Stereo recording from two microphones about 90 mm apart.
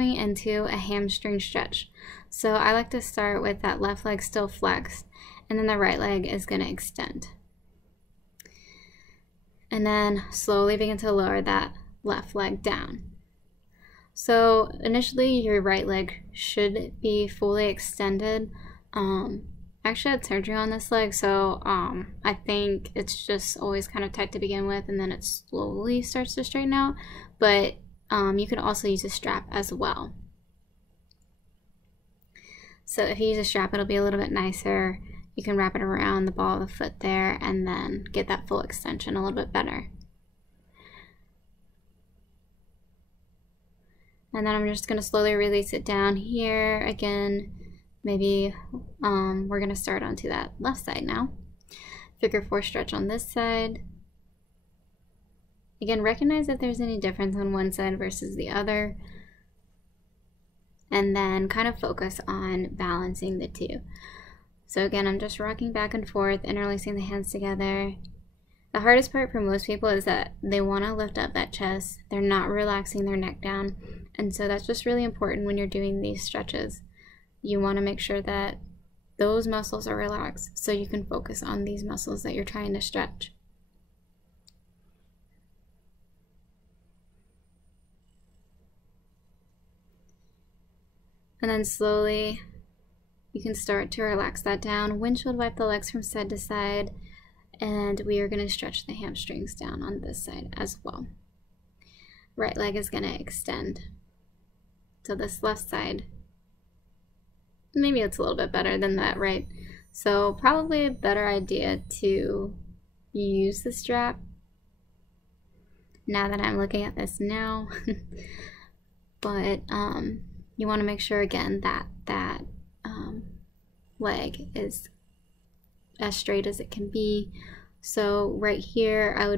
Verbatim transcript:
into a hamstring stretch. So I like to start with that left leg still flexed, and then the right leg is going to extend. And then slowly begin to lower that left leg down. So initially your right leg should be fully extended. Um, I actually had surgery on this leg, so um, I think it's just always kind of tight to begin with, and then it slowly starts to straighten out. But um, you can also use a strap as well. So if you use a strap, it'll be a little bit nicer. You can wrap it around the ball of the foot there and then get that full extension a little bit better. And then I'm just going to slowly release it down here. Again, maybe um, we're going to start onto that left side now. Figure four stretch on this side. Again, recognize if there's any difference on one side versus the other. And then kind of focus on balancing the two. So again, I'm just rocking back and forth, interlacing the hands together. The hardest part for most people is that they want to lift up that chest. They're not relaxing their neck down. And so that's just really important when you're doing these stretches. You want to make sure that those muscles are relaxed so you can focus on these muscles that you're trying to stretch. And then slowly you can start to relax that down. Windshield wipe the legs from side to side. And we are going to stretch the hamstrings down on this side as well. Right leg is going to extend. So this left side, maybe it's a little bit better than that, right? So probably a better idea to use the strap. Now that I'm looking at this now. But um, you want to make sure again that that um, leg is as straight as it can be. So right here I would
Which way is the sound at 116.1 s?
20° left (ahead or behind).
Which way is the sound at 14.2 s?
20° left (ahead or behind).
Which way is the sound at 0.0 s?
20° left (ahead or behind).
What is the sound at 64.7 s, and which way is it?
Speech, 20° left (ahead or behind).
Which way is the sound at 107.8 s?
20° left (ahead or behind).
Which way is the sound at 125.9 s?
20° left (ahead or behind).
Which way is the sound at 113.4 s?
20° left (ahead or behind).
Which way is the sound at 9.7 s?
20° left (ahead or behind).